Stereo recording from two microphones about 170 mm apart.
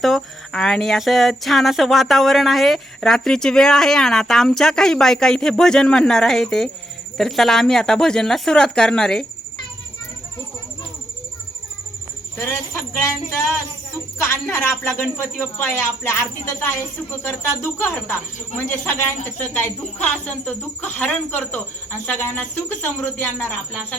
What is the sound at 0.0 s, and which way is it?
Speech, centre (ahead or behind).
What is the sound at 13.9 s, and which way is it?
Speech, 15° left (ahead or behind).